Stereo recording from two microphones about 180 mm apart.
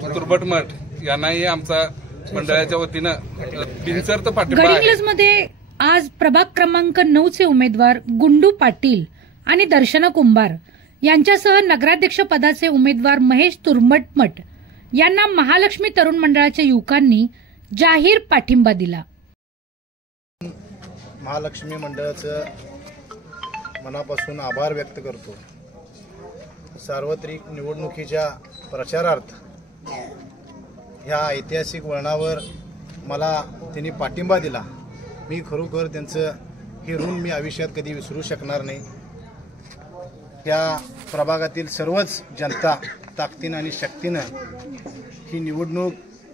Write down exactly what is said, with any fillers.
तुर्भट मठ यांनाही आमचा मंडळाच्या वतीनं बिनशर्त पाठिंबा आहे। गडहिंग्लजमध्ये आज प्रभाग क्रमांक नऊ चे उमेदवार गुंडू पाटील आणि दर्शना कुंभार यांच्यासह नगराध्यक्ष पदाचे उमेदवार महेश तुर्भटमठ यांना महालक्ष्मी तरुण मंडळाच्या युवकांनी जाहीर पाठिंबा दिला। महालक्ष्मी मंडळाचं मनापासून आभार व्यक्त करतो। सार्वत्रिक निवडणुकीच्या प्रचारार्थ ह्या ऐतिहासिक वळणावर मला त्यांनी पाठिंबा दिला। मी खरोखर त्यांचं हे ऋण मी आयुष्यात कधी विसरू शकणार नाही। त्या प्रभागातील सर्वच जनता ताकदीनं आणि शक्तीनं ही निवडणूक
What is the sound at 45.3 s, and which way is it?
Speech, 10° left (ahead or behind).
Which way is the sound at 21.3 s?
15° left (ahead or behind).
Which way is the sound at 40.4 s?
10° left (ahead or behind).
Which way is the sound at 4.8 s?
70° right (ahead or behind).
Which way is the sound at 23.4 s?
5° right (ahead or behind).